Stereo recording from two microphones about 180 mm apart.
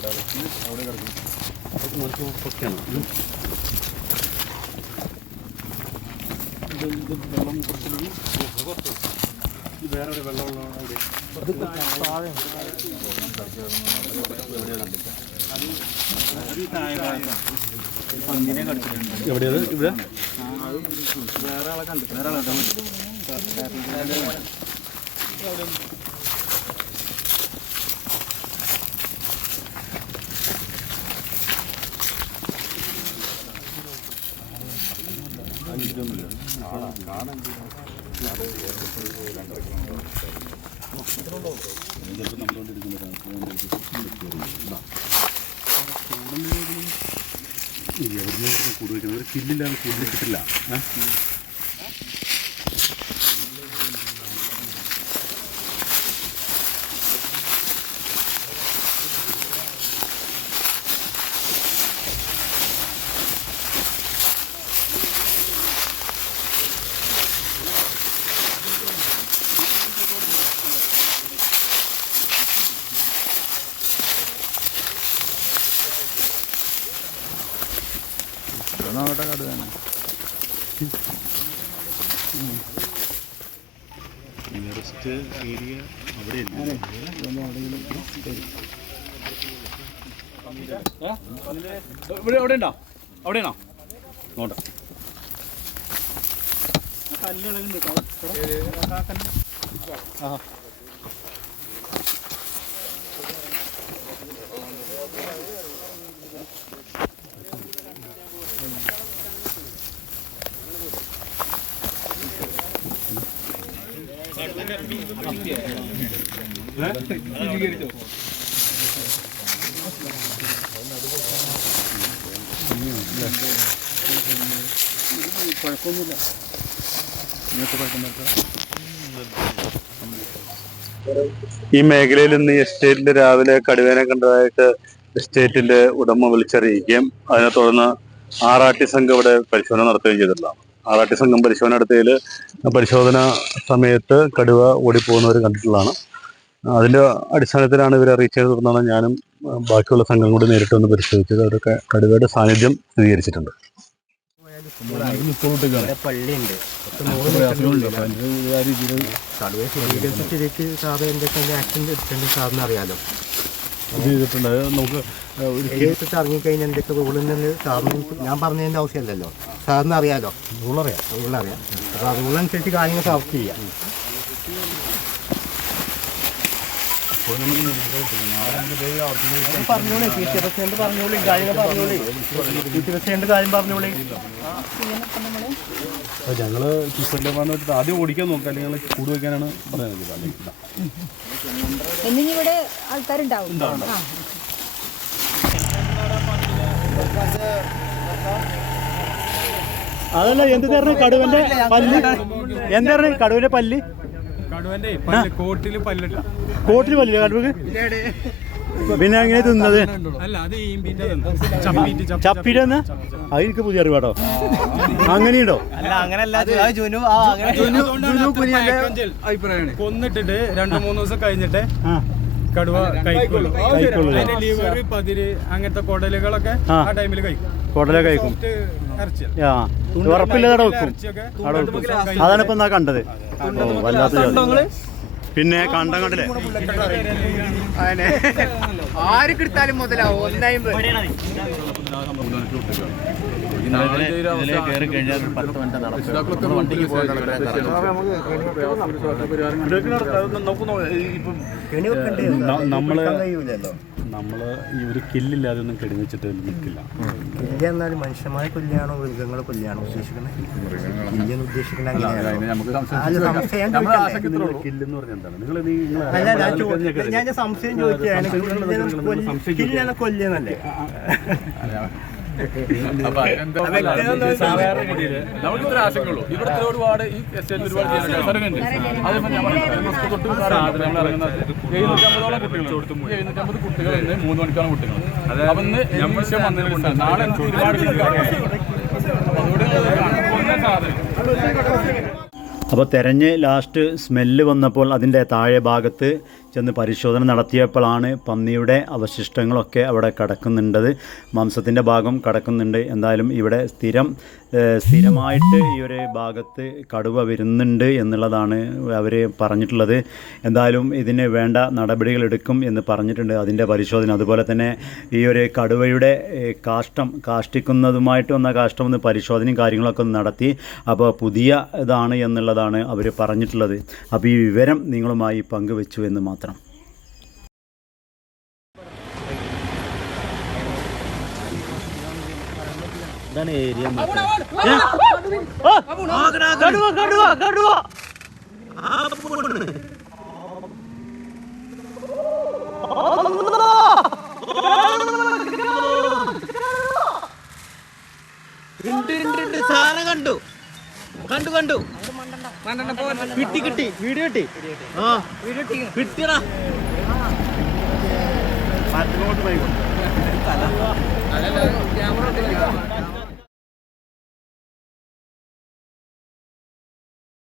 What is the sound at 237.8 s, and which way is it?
Speech, centre (ahead or behind).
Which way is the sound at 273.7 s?
5° right (ahead or behind).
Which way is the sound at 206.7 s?
20° right (ahead or behind).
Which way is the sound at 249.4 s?
5° right (ahead or behind).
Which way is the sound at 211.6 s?
5° left (ahead or behind).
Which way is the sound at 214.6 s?
30° right (ahead or behind).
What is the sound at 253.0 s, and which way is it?
Speech, 10° left (ahead or behind).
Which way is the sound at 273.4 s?
20° right (ahead or behind).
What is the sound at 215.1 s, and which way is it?
Speech, 20° right (ahead or behind).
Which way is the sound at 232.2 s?
15° right (ahead or behind).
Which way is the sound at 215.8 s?
Centre (ahead or behind).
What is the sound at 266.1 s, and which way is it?
Speech, 10° left (ahead or behind).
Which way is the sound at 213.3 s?
20° right (ahead or behind).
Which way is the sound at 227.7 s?
10° right (ahead or behind).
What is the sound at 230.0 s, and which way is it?
A man's voice, 10° right (ahead or behind).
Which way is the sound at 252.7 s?
5° right (ahead or behind).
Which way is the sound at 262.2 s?
15° right (ahead or behind).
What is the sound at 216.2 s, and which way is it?
Speech, 20° left (ahead or behind).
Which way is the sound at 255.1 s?
Centre (ahead or behind).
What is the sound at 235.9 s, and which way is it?
A man's voice, 20° right (ahead or behind).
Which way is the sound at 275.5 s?
20° right (ahead or behind).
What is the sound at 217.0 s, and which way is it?
Speech, 20° right (ahead or behind).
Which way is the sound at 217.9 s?
70° left (ahead or behind).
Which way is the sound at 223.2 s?
60° right (ahead or behind).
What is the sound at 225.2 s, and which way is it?
Speech, 15° left (ahead or behind).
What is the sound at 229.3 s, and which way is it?
Speech, 10° right (ahead or behind).